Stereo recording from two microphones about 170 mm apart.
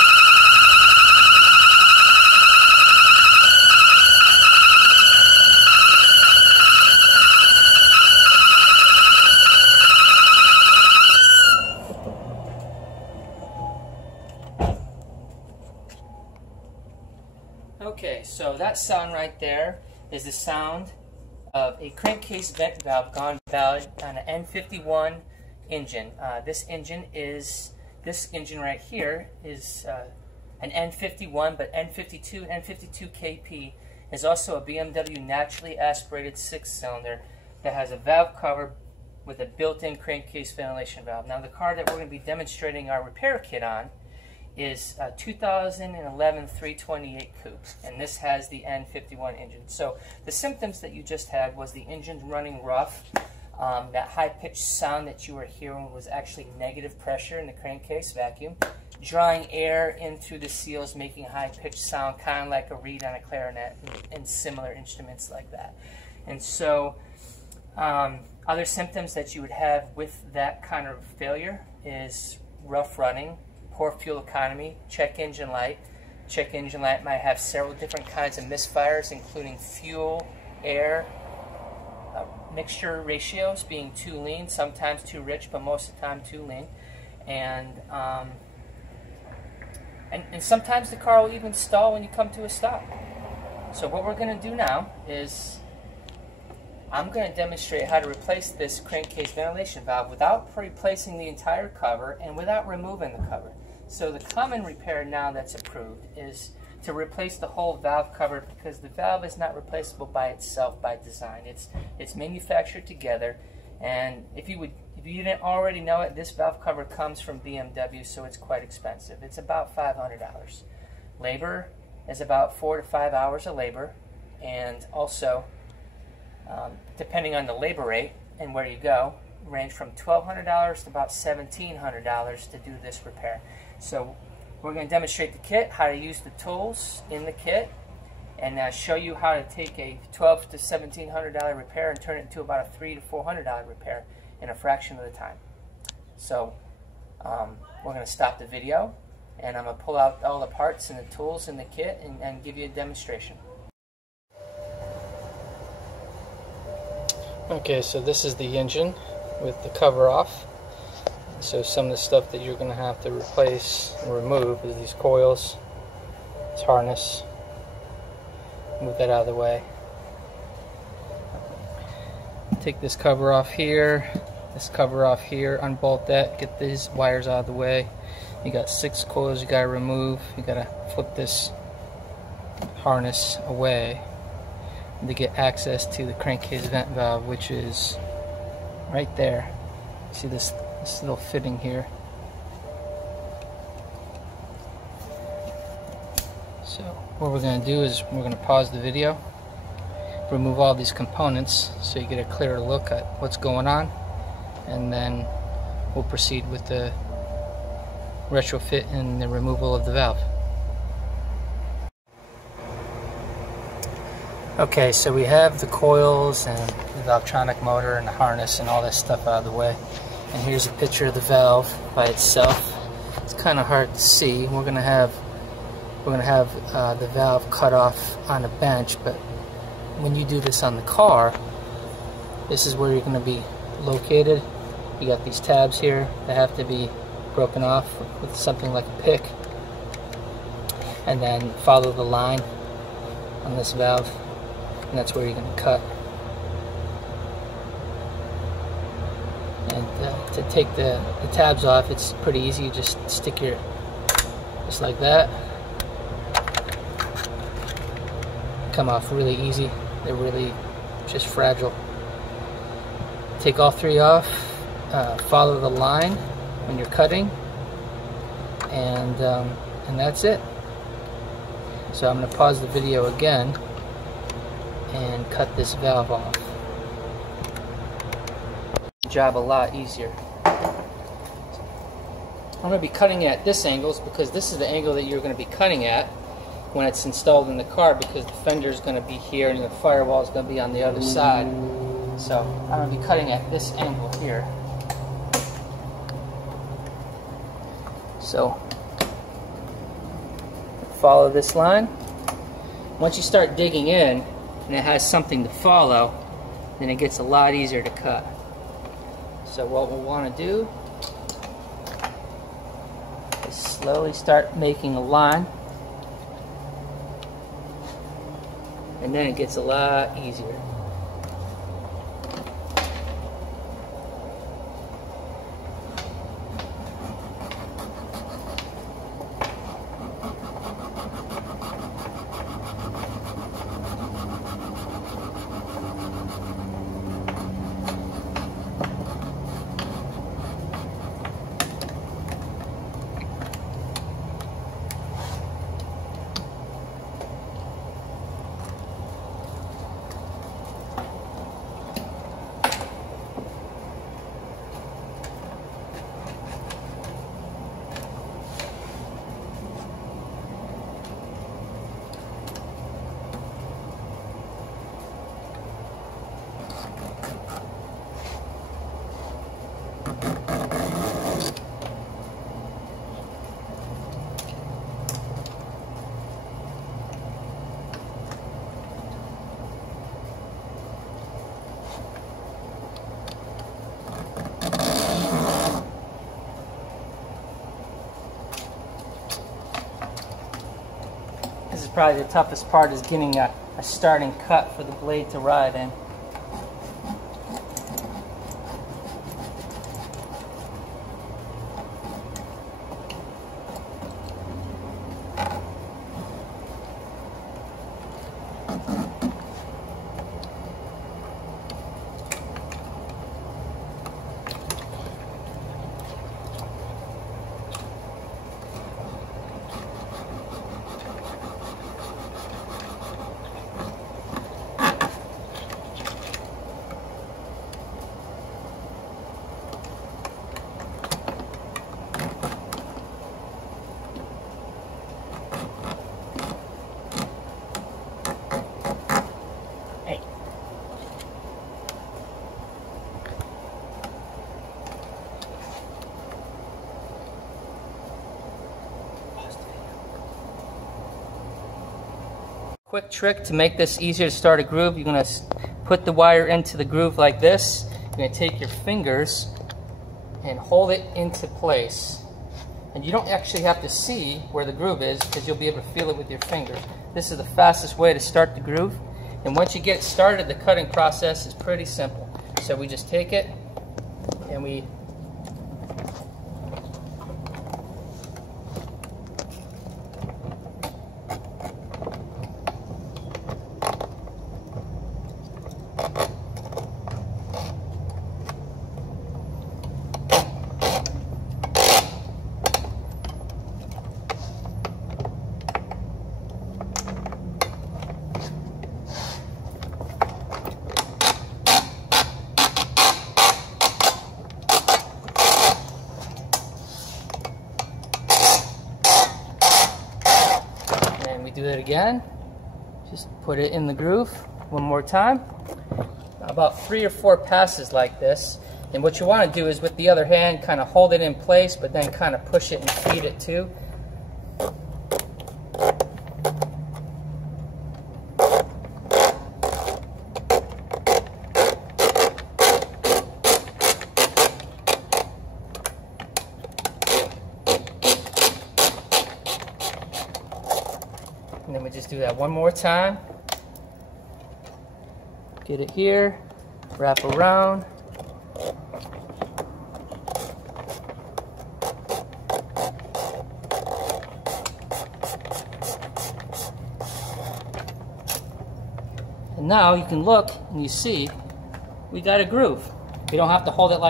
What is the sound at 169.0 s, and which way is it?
Speech, centre (ahead or behind).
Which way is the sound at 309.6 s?
35° left (ahead or behind).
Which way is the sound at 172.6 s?
5° right (ahead or behind).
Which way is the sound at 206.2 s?
5° right (ahead or behind).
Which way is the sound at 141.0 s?
20° right (ahead or behind).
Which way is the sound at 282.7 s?
25° left (ahead or behind).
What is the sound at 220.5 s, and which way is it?
Speech, 20° right (ahead or behind).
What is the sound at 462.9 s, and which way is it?
A woman's voice, 15° left (ahead or behind).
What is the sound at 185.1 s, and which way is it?
Speech, 5° right (ahead or behind).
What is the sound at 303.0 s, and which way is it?
Speech, 30° left (ahead or behind).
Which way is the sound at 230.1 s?
20° right (ahead or behind).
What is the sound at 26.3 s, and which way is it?
Speech, 5° right (ahead or behind).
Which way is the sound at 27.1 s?
Centre (ahead or behind).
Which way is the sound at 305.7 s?
60° left (ahead or behind).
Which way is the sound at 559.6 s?
35° left (ahead or behind).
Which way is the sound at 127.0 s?
15° right (ahead or behind).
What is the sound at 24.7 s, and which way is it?
Speech, 5° right (ahead or behind).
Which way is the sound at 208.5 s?
5° right (ahead or behind).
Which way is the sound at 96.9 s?
20° right (ahead or behind).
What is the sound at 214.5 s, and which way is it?
Speech, 15° right (ahead or behind).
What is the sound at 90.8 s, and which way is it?
Speech, 20° right (ahead or behind).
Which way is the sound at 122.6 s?
20° right (ahead or behind).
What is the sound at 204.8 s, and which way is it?
Speech, 5° right (ahead or behind).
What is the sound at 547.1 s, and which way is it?
Speech, 10° left (ahead or behind).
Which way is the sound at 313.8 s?
20° left (ahead or behind).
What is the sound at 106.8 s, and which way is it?
Speech, 10° right (ahead or behind).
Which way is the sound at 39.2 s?
20° right (ahead or behind).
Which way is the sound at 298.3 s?
20° left (ahead or behind).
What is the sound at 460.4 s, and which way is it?
A woman's voice, 15° left (ahead or behind).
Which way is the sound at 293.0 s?
25° left (ahead or behind).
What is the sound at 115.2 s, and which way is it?
Speech, 25° right (ahead or behind).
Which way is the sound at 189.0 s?
15° left (ahead or behind).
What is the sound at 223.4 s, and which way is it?
Speech, 15° right (ahead or behind).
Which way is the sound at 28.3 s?
15° right (ahead or behind).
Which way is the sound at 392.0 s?
15° left (ahead or behind).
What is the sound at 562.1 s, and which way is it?
Speech, 40° left (ahead or behind).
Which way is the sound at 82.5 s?
20° right (ahead or behind).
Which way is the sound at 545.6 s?
30° left (ahead or behind).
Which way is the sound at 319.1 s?
45° left (ahead or behind).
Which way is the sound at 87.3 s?
20° right (ahead or behind).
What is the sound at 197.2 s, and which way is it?
Speech, centre (ahead or behind).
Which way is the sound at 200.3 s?
Centre (ahead or behind).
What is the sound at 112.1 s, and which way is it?
Speech, 20° right (ahead or behind).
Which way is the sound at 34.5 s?
15° right (ahead or behind).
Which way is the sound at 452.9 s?
10° left (ahead or behind).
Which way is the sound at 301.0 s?
15° right (ahead or behind).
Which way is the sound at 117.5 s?
20° right (ahead or behind).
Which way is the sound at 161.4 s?
5° right (ahead or behind).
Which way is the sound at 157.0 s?
5° right (ahead or behind).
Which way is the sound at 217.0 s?
Centre (ahead or behind).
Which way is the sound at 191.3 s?
20° left (ahead or behind).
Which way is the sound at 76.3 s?
30° right (ahead or behind).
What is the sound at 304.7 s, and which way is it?
A man's voice, 55° left (ahead or behind).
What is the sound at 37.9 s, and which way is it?
Speech, 15° right (ahead or behind).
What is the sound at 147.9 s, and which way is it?
Speech, 20° right (ahead or behind).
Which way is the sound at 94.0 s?
20° right (ahead or behind).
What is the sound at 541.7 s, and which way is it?
Speech, 10° left (ahead or behind).